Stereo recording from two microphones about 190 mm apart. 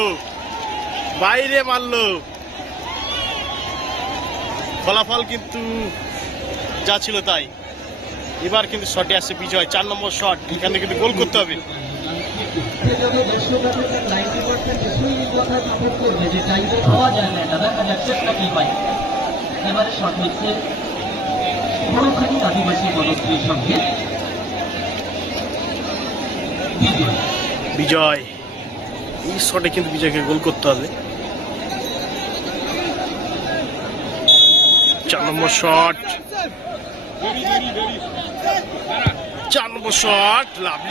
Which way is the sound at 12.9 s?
60° right (ahead or behind).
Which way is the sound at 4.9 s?
5° right (ahead or behind).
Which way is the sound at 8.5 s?
5° left (ahead or behind).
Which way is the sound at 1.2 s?
Centre (ahead or behind).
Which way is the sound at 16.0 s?
60° right (ahead or behind).